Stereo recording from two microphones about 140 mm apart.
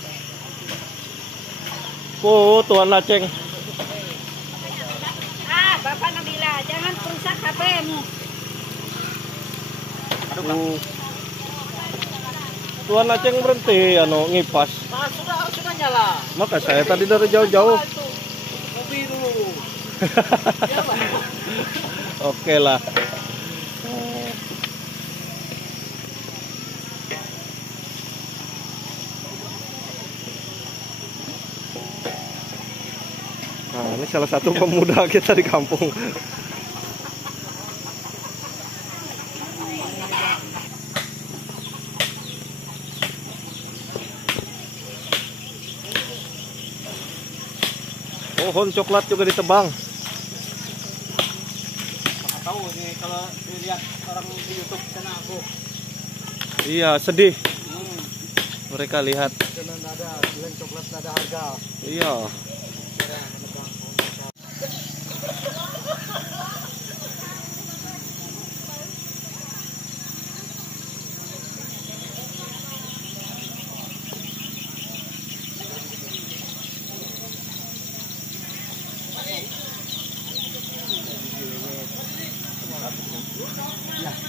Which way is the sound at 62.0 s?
15° right (ahead or behind).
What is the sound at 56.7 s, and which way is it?
Speech, 20° right (ahead or behind).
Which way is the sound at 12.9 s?
20° right (ahead or behind).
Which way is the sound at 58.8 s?
20° right (ahead or behind).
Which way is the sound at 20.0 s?
10° right (ahead or behind).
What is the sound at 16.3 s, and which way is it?
Speech, 10° right (ahead or behind).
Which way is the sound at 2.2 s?
30° right (ahead or behind).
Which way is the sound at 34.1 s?
10° right (ahead or behind).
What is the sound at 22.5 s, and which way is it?
Speech, 30° right (ahead or behind).